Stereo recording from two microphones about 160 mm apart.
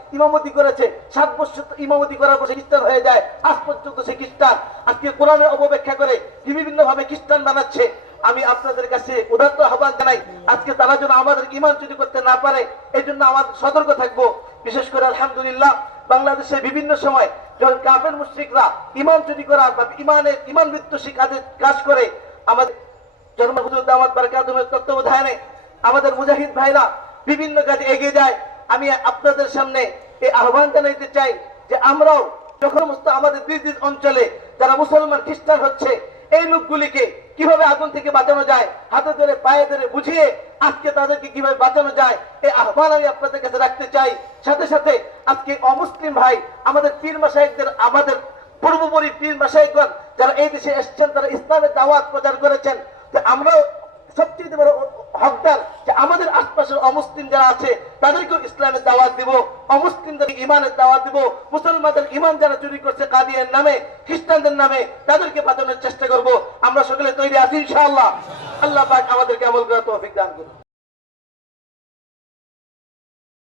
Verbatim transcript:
ইমামতি করেছে, সাত বছর ইমামতি করার পর খ্রিস্টান হয়ে যায়, আজ পর্যন্ত সে খ্রিস্টান। আজকে কোরআনের অপব্যাখ্যা করে বিভিন্ন ভাবে খ্রিস্টান বানাচ্ছে। আমি আপনাদের কাছে উদাত্ত আহ্বান জানাই, আজকে তারা যেন আমাদের ঈমান চুরি করতে না পারে, এই জন্য আমাদের সতর্ক থাকবো। বিশেষ করে আলহামদুলিল্লাহ বাংলাদেশে বিভিন্ন সময় যখন কাফের মুশরিকরা ঈমান চুরি করা বা ঈমানের ঈমান বিদ্বেষী কাজে কাজ করে, আমাদের জন্ম হুজুর দামাত বারাকাতুহুর তত্ত্বাবধানে আমাদের মুজাহিদ ভাইরা বিভিন্ন কাজে এগিয়ে যায়। আমি আপনাদের সামনে এই আহ্বান জানাইতে চাই যে আমরাও যখন আমাদের নিজ নিজ অঞ্চলে যারা মুসলমান খ্রিস্টান হচ্ছে, এই লোকগুলিকে কিভাবে আগুন থেকে বাঁচানো যায়, হাতে ধরে পায়ে ধরে বুঝিয়ে আজকে তাদেরকে কিভাবে বাঁচানো যায়, এই আহ্বান আমি আপনাদের কাছে রাখতে চাই। সাথে সাথে আজকে অমুসলিম ভাই আমাদের পীর মাশায়েখদের, আমাদের পূর্ববর্তী পীর মাশায়েখগণ যারা এই দেশে এসেছেন, তারা ইসলামের দাওয়াত প্রচার করেছেন। তো আমরাও সবচেয়ে বড় হকদার যে আমাদের আশপাশের অমুসলিম যারা আছে তাদেরকেও ইসলামের দাওয়াত দিব, অমুসলিমদের ইমানের দাওয়াত দিব। মুসলমানদের ইমান যারা চুরি করছে কাদিয়ার নামে, খ্রিস্টানদের নামে, তাদেরকে বাঁচানোর চেষ্টা করব। আমরা সকলে তৈরি আছি ইনশাআল্লাহ। আল্লাহ পাক আমাদেরকে আমল করার তৌফিক দান করুন।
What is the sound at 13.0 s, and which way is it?
A man's voice, 35° right (ahead or behind).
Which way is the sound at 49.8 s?
35° right (ahead or behind).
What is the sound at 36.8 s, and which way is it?
A man's voice, 35° right (ahead or behind).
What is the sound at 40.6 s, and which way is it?
A man's voice, 35° right (ahead or behind).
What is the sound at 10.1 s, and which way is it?
A man's voice, 35° right (ahead or behind).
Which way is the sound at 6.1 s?
35° right (ahead or behind).